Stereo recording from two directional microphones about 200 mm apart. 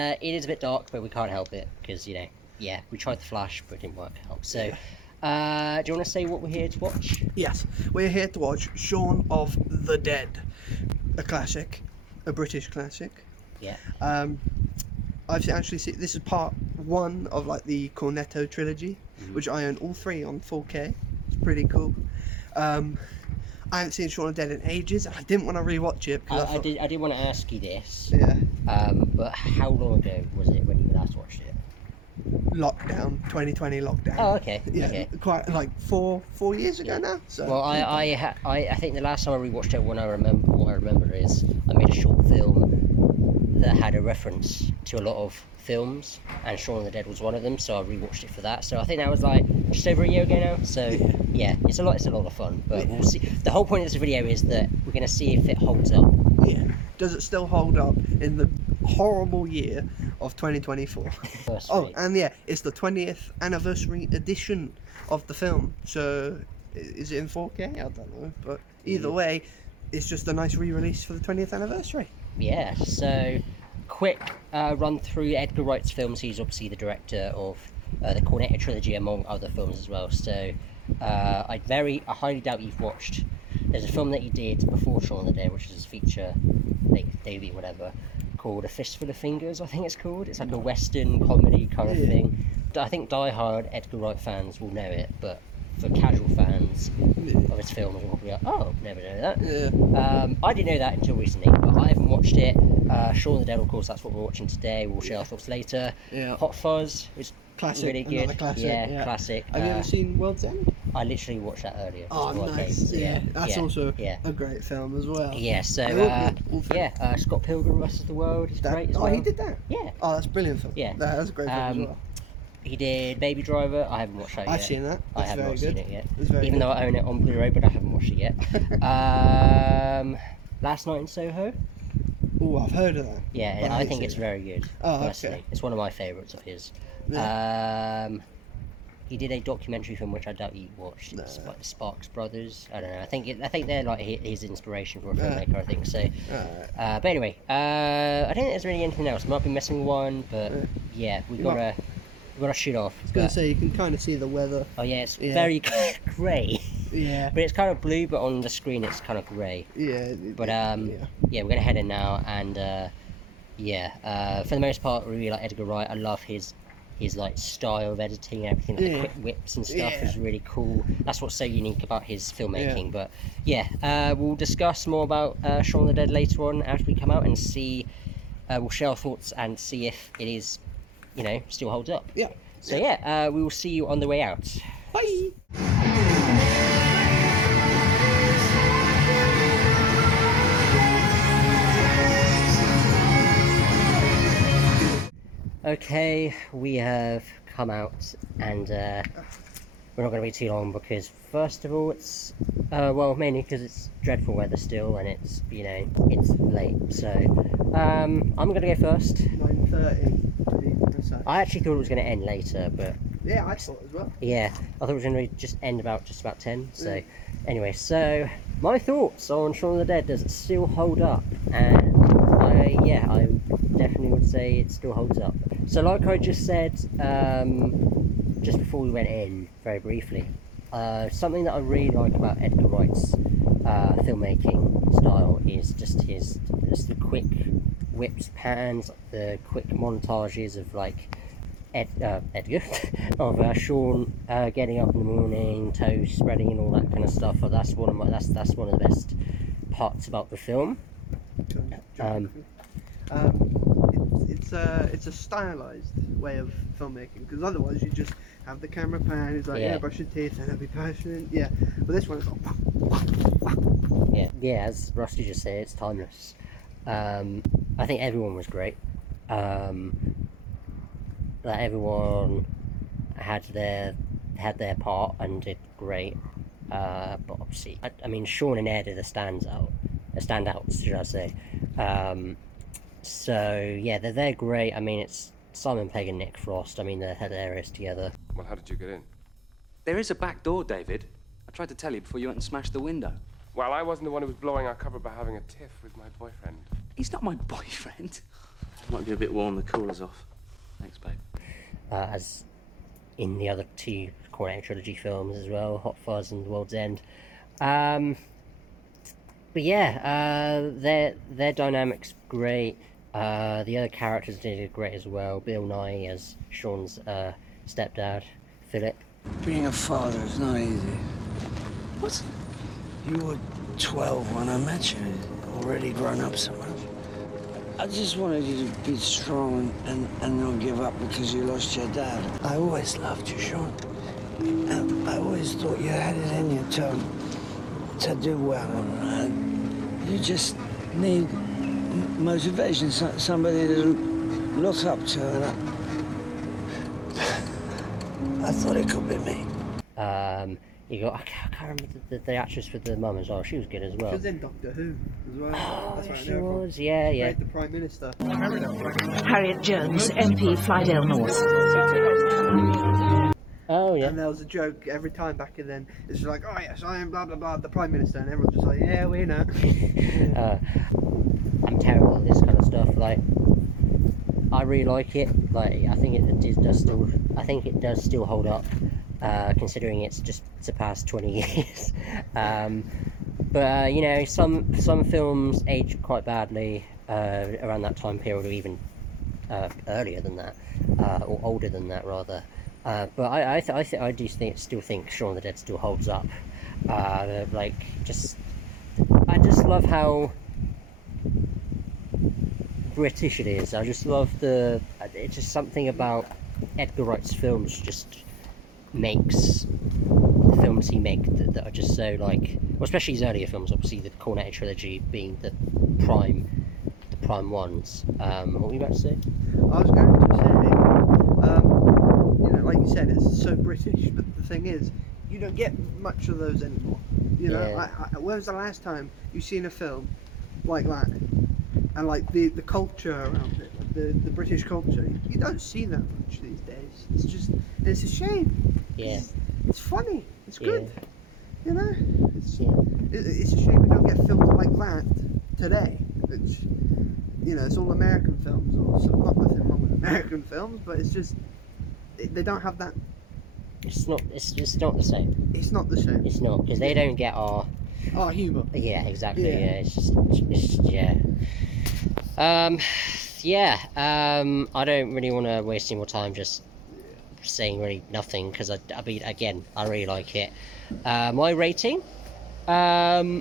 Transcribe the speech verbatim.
Uh, it is a bit dark, but we can't help it, because, you know, yeah, we tried the flash, but it didn't work out. So, uh, do you want to say what we're here to watch? Yes, we're here to watch Shaun of the Dead, a classic, a British classic. Yeah. Um, I've actually seen, this is part one of, like, the Cornetto trilogy, mm-hmm. which I own all three on four K. It's pretty cool. Um... I haven't seen Shaun of the Dead in ages, and I didn't want to rewatch it. I, I, thought... I did. I did want to ask you this. Yeah. Um, but how long ago was it when you last watched it? Lockdown, twenty twenty lockdown. Oh, okay. Yeah, okay. Quite like four four years ago yeah. now. So. Well, I I, ha I I think the last time I rewatched it, when I remember what I remember is I made a short film that had a reference to a lot of films, and Shaun of the Dead was one of them. So I rewatched it for that. So I think that was like just over a year ago now. So. Yeah. Yeah, it's a lot. It's a lot of fun, but yeah. we'll see. The whole point of this video is that we're going to see if it holds up. Yeah, does it still hold up in the horrible year of twenty twenty-four? Oh, and yeah, it's the twentieth anniversary edition of the film. So, is it in four K? I don't know, but either mm. way, it's just a nice re-release for the twentieth anniversary. Yeah. So, quick uh, run through Edgar Wright's films. He's obviously the director of uh, the Cornetto trilogy, among other films as well. So. Uh, I very, I highly doubt you've watched. There's a film that he did before Shaun of the Dead, which is a feature, like Davey, whatever, called A Fistful of Fingers. I think it's called. It's like a Western comedy kind of yeah. thing. I think die-hard Edgar Wright fans will know it, but for casual fans yeah. of his films, will be like, "Oh, never know that." Yeah. Um, I didn't know that until recently, but I haven't watched it. Uh, Shaun of the Dead, of course, that's what we're watching today. We'll share our thoughts later. Yeah. Hot Fuzz, which classic, really good. Classic, yeah, yeah, classic. Have uh, you ever seen World's End? I literally watched that earlier. Oh, nice. Yeah, yeah, that's yeah, also yeah. a great film as well. Yeah, so, uh, yeah, uh, Scott Pilgrim versus the World is that, great as oh, well. Oh, he did that? Yeah. Oh, that's a brilliant film. Yeah. That was a great film um, as well. He did Baby Driver. I haven't watched that yet. I've seen that. It's I have not good. seen it yet. Even good. though I own it on Blu-ray, but I haven't watched it yet. um, Last Night in Soho. Oh, I've heard of that. Yeah, I, I think it's it. very good. Oh, personally. Okay. It's one of my favourites of his. Yeah. Um... He did a documentary film which I doubt you watched. No. It's like the Sparks Brothers. I don't know. I think it, I think they're like his inspiration for a filmmaker. Uh, I think so. Uh, but anyway, uh, I don't think there's really anything else. Might be missing one, but uh, yeah, we gotta we gotta shoot off. I was gonna but, say you can kind of see the weather. Oh yeah, it's yeah. very grey. Yeah. But it's kind of blue, but on the screen it's kind of grey. Yeah. But um, yeah. yeah, we're gonna head in now, and uh, yeah, uh, for the most part, we really like Edgar Wright. I love his. His like style of editing and everything, like yeah. the quick whips and stuff yeah. is really cool. That's what's so unique about his filmmaking. Yeah. But yeah, uh, we'll discuss more about uh, Shaun of the Dead later on as we come out and see. Uh, we'll share our thoughts and see if it is, you know, still holds up. Yeah. So yeah, yeah uh, we will see you on the way out. Bye. Okay, we have come out, and uh, we're not going to be too long because, first of all, it's uh, well, mainly because it's dreadful weather still, and it's you know it's late. So um, I'm going to go first. nine thirty to be precise. I actually thought it was going to end later, but yeah, I thought as well. Yeah, I thought it was going to just end about just about ten. So mm. anyway, so my thoughts on Shaun of the Dead. Does it still hold up? And I yeah, I definitely would say it still holds up. So like I just said um, just before we went in, very briefly, uh, something that I really like about Edgar Wright's uh, filmmaking style is just his just the quick whips, pans, the quick montages of like Ed, uh, Edgar, of uh, Sean uh, getting up in the morning, toast, spreading and all that kind of stuff. But that's one of my that's that's one of the best parts about the film. Um, um, it's, it's a it's a stylized way of filmmaking, because otherwise you just have the camera pan. It's like yeah, yeah brush your teeth and I'll be passionate. Yeah, but this one is like yeah, yeah. As Rusty just said, it's timeless. Um, I think everyone was great. Um, that everyone had their had their part and did great. Uh, but obviously, I, I mean, Sean and Ed are the stands out, the standouts, should I say? Um, so yeah, they're they're great. I mean, it's Simon Pegg and Nick Frost. I mean, they're hilarious together. Well, how did you get in? There is a back door, David. I tried to tell you before you went and smashed the window. Well, I wasn't the one who was blowing our cover by having a tiff with my boyfriend. He's not my boyfriend. Might be a bit warm. The cooler's off. Thanks, babe. Uh, as in the other two Cornetto trilogy films as well, Hot Fuzz and World's End. Um, but yeah, uh, their their dynamic's great. Uh, the other characters did great as well. Bill Nighy as Sean's uh, stepdad, Philip. Being a father is not easy. What? You were twelve when I met you, already grown up so much. I just wanted you to be strong and, and not give up because you lost your dad. I always loved you, Sean. And I always thought you had it in you to, to do well. And you just need motivation, somebody to look up to. And I, I thought it could be me. Um, you got, I can't, I can't remember the, the actress with the mum as well. She was good as well. She was in Doctor Who as well. Oh, that's right, she was, yeah, yeah. The Prime Minister. Harriet Jones, M P, Flydale North. Oh, yeah. And there was a joke every time back in then. It's like, oh yes, I am blah blah blah, the Prime Minister, and everyone's just like, yeah, we know. uh, I'm terrible at this kind of stuff. Like, I really like it. Like, I think it, it does still. I think it does still hold up. Uh, considering it's just surpassed twenty years. um, but uh, you know, some some films age quite badly uh, around that time period, or even uh, earlier than that, uh, or older than that rather. Uh, but I I th I, th I do think still think Shaun of the Dead still holds up. Uh, like just I just love how British it is. I just love the it's just something about Edgar Wright's films just makes the films he makes that, that are just so like, well, especially his earlier films, obviously the Cornetto trilogy being the prime, the prime ones. Um, what were you about to say? I was going to say, um, you know, like you said, it's so British, but the thing is, you don't get much of those anymore. You know, yeah. I, I, when was the last time you seen a film like that, and like the the culture around it, like the the British culture? You don't see that much these days. It's just, it's a shame. Yeah. It's, it's funny. It's good. Yeah. You know? It's, yeah. it, it's a shame we don't get films like that today. Which, you know, it's all American films. Or some, not nothing wrong with American films, but it's just, it, they don't have that. It's not, it's just not the same. It's not the same. It's not, because they don't get our... Our humour. Yeah, exactly. Yeah. yeah. It's just, it's just, yeah. Um, yeah. Um, I don't really want to waste any more time just saying really nothing, because I, I mean, again, I really like it. Uh, my rating, um,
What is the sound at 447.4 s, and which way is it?
Speech, 15° left (ahead or behind).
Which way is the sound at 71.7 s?
35° right (ahead or behind).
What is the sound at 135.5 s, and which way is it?
Speech, centre (ahead or behind).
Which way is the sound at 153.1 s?
40° right (ahead or behind).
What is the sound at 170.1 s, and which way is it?
Speech, 5° left (ahead or behind).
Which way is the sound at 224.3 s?
10° right (ahead or behind).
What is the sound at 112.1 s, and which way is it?
Speech, 30° right (ahead or behind).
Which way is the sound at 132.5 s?
35° right (ahead or behind).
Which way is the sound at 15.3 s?
5° right (ahead or behind).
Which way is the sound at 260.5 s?
5° right (ahead or behind).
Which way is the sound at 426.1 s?
Centre (ahead or behind).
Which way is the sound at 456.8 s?
5° right (ahead or behind).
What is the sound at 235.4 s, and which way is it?
Speech, 10° right (ahead or behind).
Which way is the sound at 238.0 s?
10° right (ahead or behind).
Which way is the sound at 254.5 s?
Centre (ahead or behind).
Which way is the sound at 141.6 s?
Centre (ahead or behind).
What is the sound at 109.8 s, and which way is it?
Speech, 30° right (ahead or behind).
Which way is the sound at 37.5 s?
Centre (ahead or behind).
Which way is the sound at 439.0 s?
25° right (ahead or behind).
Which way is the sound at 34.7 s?
40° right (ahead or behind).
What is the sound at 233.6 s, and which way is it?
Speech, 10° right (ahead or behind).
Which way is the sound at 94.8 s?
Centre (ahead or behind).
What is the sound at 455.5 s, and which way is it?
Speech, 10° left (ahead or behind).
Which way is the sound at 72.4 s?
Centre (ahead or behind).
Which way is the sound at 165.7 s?
Centre (ahead or behind).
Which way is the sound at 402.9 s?
10° right (ahead or behind).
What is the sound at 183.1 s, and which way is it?
Speech, centre (ahead or behind).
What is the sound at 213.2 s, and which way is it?
Speech, 30° left (ahead or behind).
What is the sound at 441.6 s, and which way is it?
Speech, 5° left (ahead or behind).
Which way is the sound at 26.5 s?
30° left (ahead or behind).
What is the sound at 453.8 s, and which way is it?
Speech, 30° right (ahead or behind).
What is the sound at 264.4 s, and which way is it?
Speech, 10° right (ahead or behind).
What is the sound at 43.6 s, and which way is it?
Speech, 5° right (ahead or behind).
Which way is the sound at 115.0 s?
30° right (ahead or behind).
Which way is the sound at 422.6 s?
5° left (ahead or behind).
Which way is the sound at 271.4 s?
5° right (ahead or behind).